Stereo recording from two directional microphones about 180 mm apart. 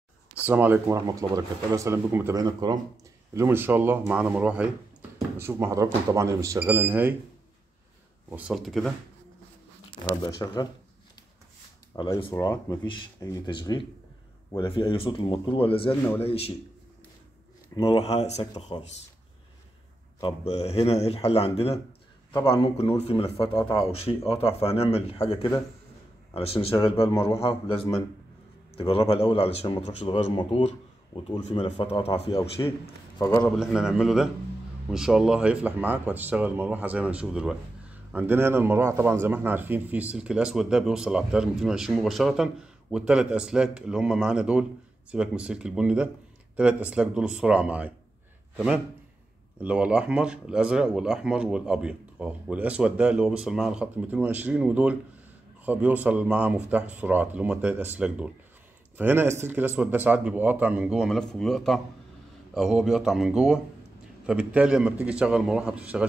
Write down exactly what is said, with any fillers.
السلام عليكم ورحمه الله وبركاته. اهلا وسهلا بكم متابعينا الكرام. اليوم ان شاء الله معانا مروحه اهي، نشوف مع حضراتكم. طبعا هي مش شغاله نهائي، وصلت كده هبدا اشغل على اي سرعات، مفيش اي تشغيل ولا في اي صوت الموتور ولا زن ولا اي شيء، مروحه ساكته خالص. طب هنا ايه الحل عندنا؟ طبعا ممكن نقول في ملفات قطع او شيء قطع، فهنعمل حاجه كده علشان نشغل بقى المروحه. لازما تجربها الاول علشان ما تروحش تغير الموتور وتقول في ملفات قطع فيه او شيء. فجرب اللي احنا نعمله ده وان شاء الله هيفلح معاك وهتشتغل المروحه زي ما هنشوف دلوقتي. عندنا هنا المروحه طبعا زي ما احنا عارفين في السلك الاسود ده بيوصل على التيار مئتين وعشرين مباشره، والثلاث اسلاك اللي هم معانا دول، سيبك من السلك البني ده، الثلاث اسلاك دول السرعه معايا تمام، اللي هو الاحمر الازرق والاحمر والابيض اهو، والاسود ده اللي هو بيوصل معاه لخط مئتين وعشرين، ودول بيوصل معاه مفتاح السرعات اللي هم الثلاث اسلاك دول. فهنا السلك الاسود ده ساعات بيبقى قاطع من جوه، ملفه بيقطع او هو بيقطع من جوه، فبالتالي لما بتيجي تشغل المروحه ما بتشتغلش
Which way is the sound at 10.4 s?
20° left (ahead or behind).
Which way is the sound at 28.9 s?
35° left (ahead or behind).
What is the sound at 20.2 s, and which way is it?
A man's voice, 30° left (ahead or behind).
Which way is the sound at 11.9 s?
15° left (ahead or behind).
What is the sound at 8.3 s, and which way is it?
Speech, 5° right (ahead or behind).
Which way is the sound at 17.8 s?
35° left (ahead or behind).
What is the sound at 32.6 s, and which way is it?
A man's voice, 20° left (ahead or behind).